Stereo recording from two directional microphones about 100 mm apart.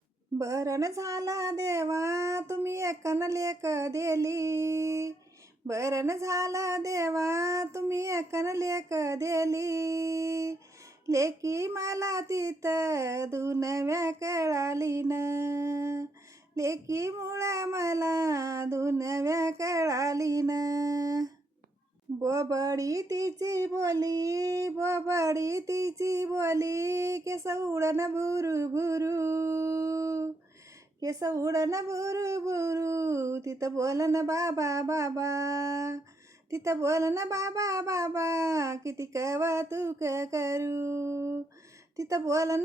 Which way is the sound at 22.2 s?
30° right (ahead or behind).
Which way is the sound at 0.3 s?
30° right (ahead or behind).